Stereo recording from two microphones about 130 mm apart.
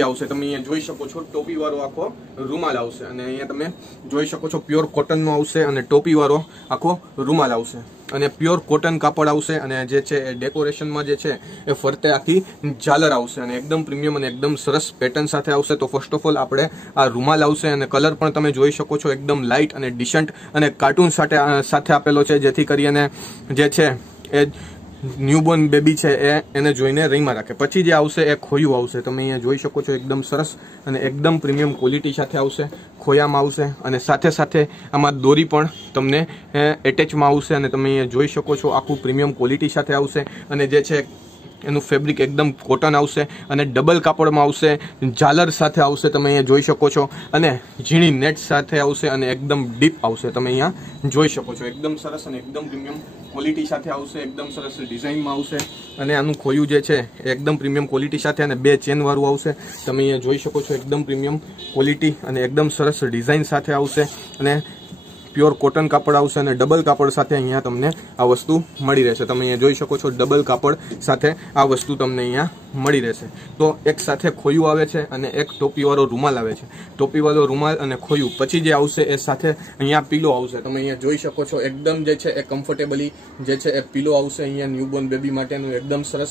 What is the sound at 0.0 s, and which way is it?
A man's voice, centre (ahead or behind).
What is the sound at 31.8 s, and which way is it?
Speech, 45° left (ahead or behind).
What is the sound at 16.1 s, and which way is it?
A man's voice, 15° left (ahead or behind).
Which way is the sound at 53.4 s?
Centre (ahead or behind).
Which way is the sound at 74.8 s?
10° left (ahead or behind).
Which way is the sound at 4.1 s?
15° right (ahead or behind).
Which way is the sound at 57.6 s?
10° right (ahead or behind).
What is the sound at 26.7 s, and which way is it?
Speech, 15° right (ahead or behind).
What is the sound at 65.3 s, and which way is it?
Speech, 15° right (ahead or behind).